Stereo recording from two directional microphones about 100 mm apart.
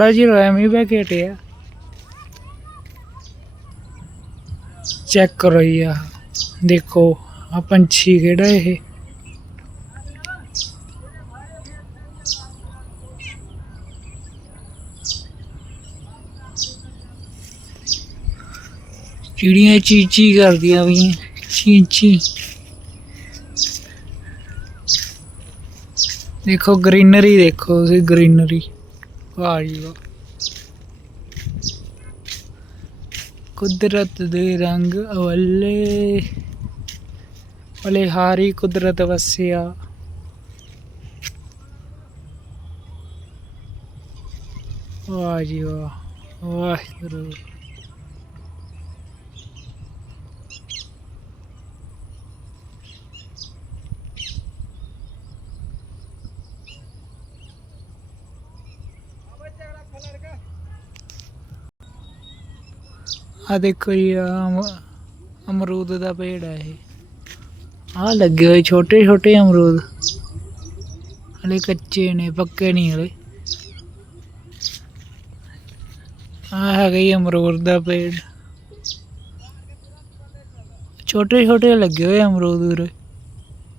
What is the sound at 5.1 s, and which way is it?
Speech, centre (ahead or behind).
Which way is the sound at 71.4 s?
10° right (ahead or behind).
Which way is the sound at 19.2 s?
Centre (ahead or behind).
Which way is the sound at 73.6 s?
25° left (ahead or behind).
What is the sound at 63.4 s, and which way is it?
Speech, centre (ahead or behind).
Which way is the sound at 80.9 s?
15° right (ahead or behind).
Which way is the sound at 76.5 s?
5° right (ahead or behind).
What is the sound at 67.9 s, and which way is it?
Speech, 10° right (ahead or behind).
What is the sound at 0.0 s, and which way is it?
Speech, 5° left (ahead or behind).